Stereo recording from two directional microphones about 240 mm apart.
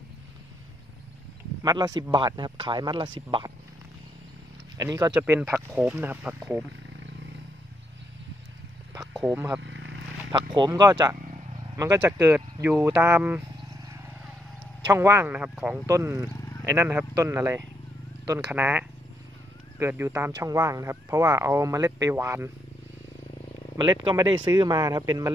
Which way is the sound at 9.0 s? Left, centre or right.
Centre.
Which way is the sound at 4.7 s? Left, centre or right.
Centre.